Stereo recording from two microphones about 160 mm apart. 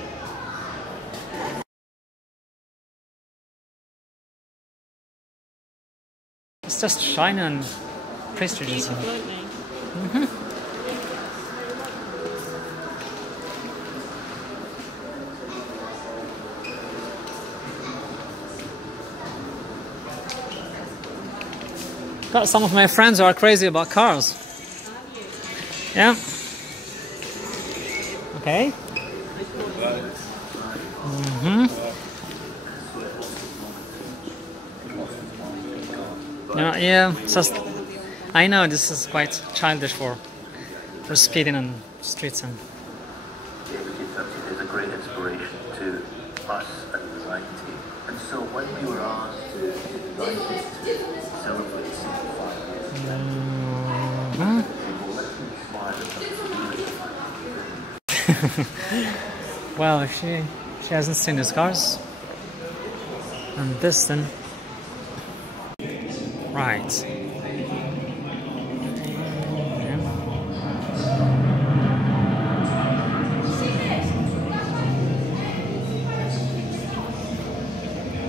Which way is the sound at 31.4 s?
5° right (ahead or behind).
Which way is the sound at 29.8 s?
65° right (ahead or behind).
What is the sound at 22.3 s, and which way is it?
Speech, 30° right (ahead or behind).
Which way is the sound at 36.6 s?
5° left (ahead or behind).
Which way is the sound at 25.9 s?
10° right (ahead or behind).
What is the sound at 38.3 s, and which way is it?
Speech, 5° right (ahead or behind).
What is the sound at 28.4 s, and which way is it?
Speech, 10° left (ahead or behind).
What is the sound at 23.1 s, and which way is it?
Speech, 5° left (ahead or behind).